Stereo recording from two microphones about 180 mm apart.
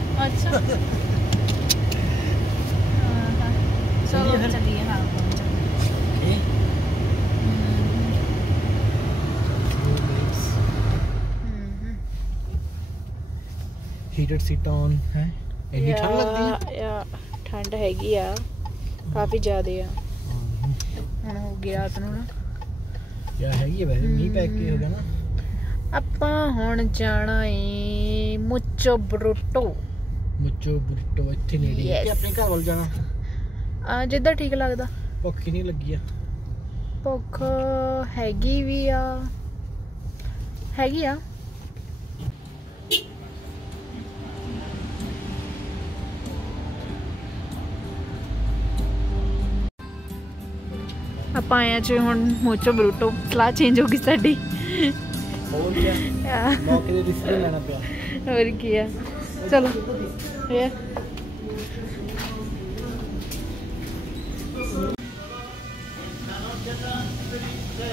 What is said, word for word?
अच्छा चलो चलिए। हाँ हीटेड सीट ऑन है। इतनी ठंड लगती है या ठंड हैगी आ काफी ज्यादा आ। ਹੁਣ ਹੋ ਗਿਆ ਰਾਤ ਨੂੰ ਨਾ ਕਿਆ ਹੈਗੀ ਵੈਸੇ ਮੀਂਹ ਪੈ ਕੇ ਹੋ ਗਿਆ ਨਾ। ਆਪਾਂ ਹੁਣ ਜਾਣਾ ਏ ਮੁੱਚੋ ਬਰੂਟੋ। ਮੁੱਚੋ ਬਰੂਟੋ ਇੱਥੇ ਨੇੜੇ ਹੈ ਕਿ ਆਪਣੇ ਘਰ ਵੱਲ ਜਾਣਾ? ਆ ਜਿੱਦਾਂ ਠੀਕ ਲੱਗਦਾ। ਭੁੱਖ ਨਹੀਂ ਲੱਗੀ ਆ? ਭੁੱਖ ਹੈਗੀ ਵੀ ਆ ਹੈਗੀ ਆ। ਆਪਾਂ ਆਏ ਚ ਹੁਣ ਮੋਚੋ ਬਰੂਟੋ ਸਲਾਹ ਚੇਂਜ ਹੋ ਗਈ ਸਾਡੀ। ਹੋਰ ਕੀ ਮੌਕੇ ਤੇ ਡਿਸੀਜਨ ਲੈਣਾ ਪਿਆ। ਹੋਰ ਕੀ ਆ ਚਲੋ ਇਹ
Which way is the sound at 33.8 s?
5° left (ahead or behind).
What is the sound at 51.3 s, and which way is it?
Speech, 10° left (ahead or behind).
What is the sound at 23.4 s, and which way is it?
Speech, 50° left (ahead or behind).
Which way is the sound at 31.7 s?
Centre (ahead or behind).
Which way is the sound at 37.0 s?
15° left (ahead or behind).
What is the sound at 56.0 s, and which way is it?
A woman's voice, 15° left (ahead or behind).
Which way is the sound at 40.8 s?
10° left (ahead or behind).